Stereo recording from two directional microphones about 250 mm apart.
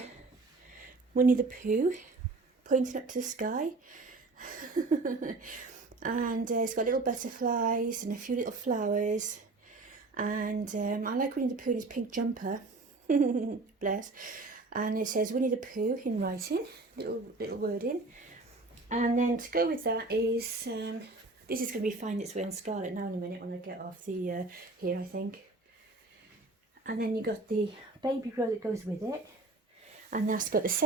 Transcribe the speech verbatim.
Winnie the Pooh pointing up to the sky. And uh, it's got little butterflies and a few little flowers. And um, I like Winnie the Pooh in his pink jumper. Bless. And it says Winnie the Pooh in writing, little little wording. And then to go with that is, um, this is going to be finding its way on Scarlet now in a minute when I get off the uh, here, I think. And then you got the baby row that goes with it, and that's got the same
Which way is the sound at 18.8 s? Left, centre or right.
Right.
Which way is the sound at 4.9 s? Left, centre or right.
Right.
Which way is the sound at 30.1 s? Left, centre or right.
Right.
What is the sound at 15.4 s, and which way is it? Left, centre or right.
Speech, right.